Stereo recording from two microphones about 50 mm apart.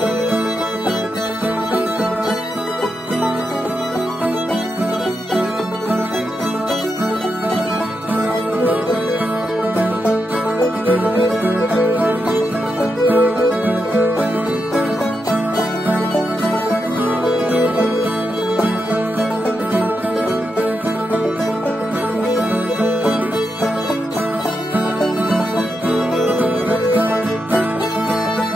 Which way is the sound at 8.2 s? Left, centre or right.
Right.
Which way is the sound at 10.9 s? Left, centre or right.
Right.